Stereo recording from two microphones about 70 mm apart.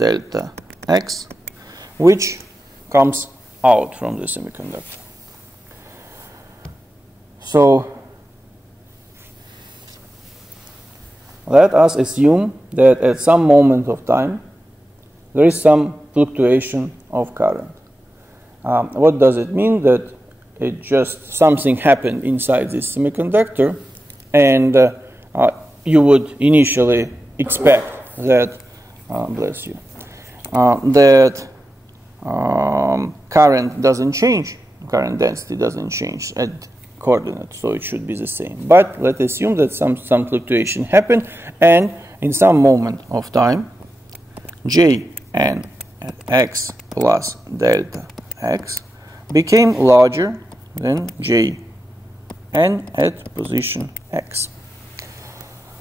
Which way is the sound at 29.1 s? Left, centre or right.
Right.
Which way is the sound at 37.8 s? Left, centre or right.
Right.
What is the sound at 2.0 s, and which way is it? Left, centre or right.
Speech, right.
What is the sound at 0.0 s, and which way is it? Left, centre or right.
Speech, right.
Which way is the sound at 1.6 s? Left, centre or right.
Right.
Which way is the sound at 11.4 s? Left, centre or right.
Centre.